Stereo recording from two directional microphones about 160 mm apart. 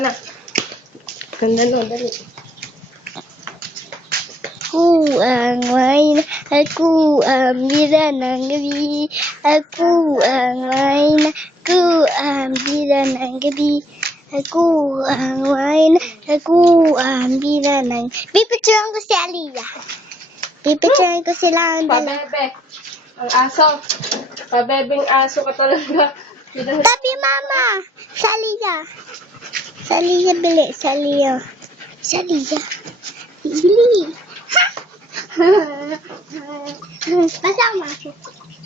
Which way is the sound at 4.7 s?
10° right (ahead or behind).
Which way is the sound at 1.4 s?
60° left (ahead or behind).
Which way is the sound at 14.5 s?
5° right (ahead or behind).